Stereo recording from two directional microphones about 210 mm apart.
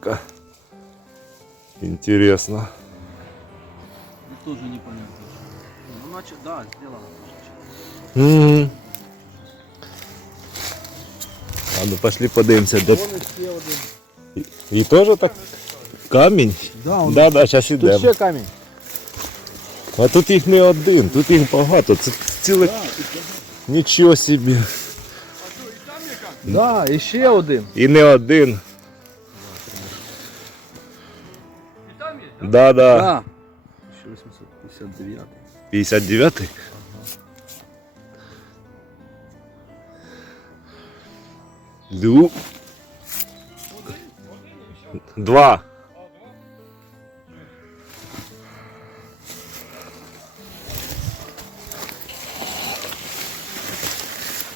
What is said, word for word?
Интересно. Тоже непонятно. Ну, значит, да, сделано. Mm-hmm. Ладно, пошли подивимося. До... И, и тоже так камінь? Да, он... да, да, зараз йдемо. Тут ще камінь. А тут їх не один, тут їх багато. Це ціле... Да, нічого собі. А що, і там є камінь? Да, і ще один. І не один. І там є? Так? Да, да. Да. вісімсот п'ятдесят дев'ятий. п'ятдесят дев'ятий? Ду. Два.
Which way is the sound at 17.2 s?
30° left (ahead or behind).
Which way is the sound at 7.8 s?
25° left (ahead or behind).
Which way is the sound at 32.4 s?
Centre (ahead or behind).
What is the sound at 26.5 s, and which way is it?
Speech, 35° right (ahead or behind).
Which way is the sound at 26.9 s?
20° right (ahead or behind).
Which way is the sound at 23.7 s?
20° left (ahead or behind).